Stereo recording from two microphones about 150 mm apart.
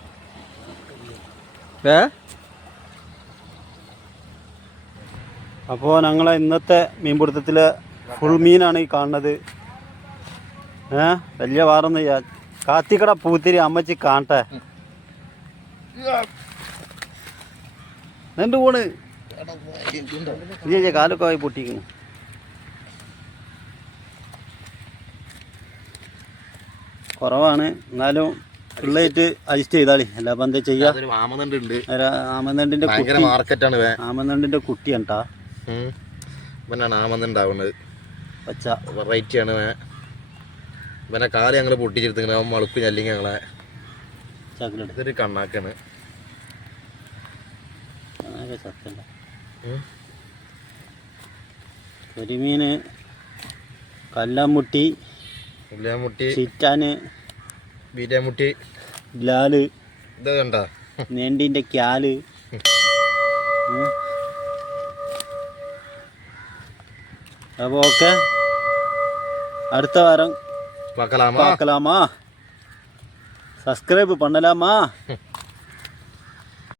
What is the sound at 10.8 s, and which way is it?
Speech, 10° left (ahead or behind).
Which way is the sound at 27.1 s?
20° left (ahead or behind).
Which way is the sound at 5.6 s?
10° left (ahead or behind).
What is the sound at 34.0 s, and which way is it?
Speech, 20° left (ahead or behind).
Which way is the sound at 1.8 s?
10° left (ahead or behind).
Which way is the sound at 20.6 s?
15° left (ahead or behind).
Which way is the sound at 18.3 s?
10° left (ahead or behind).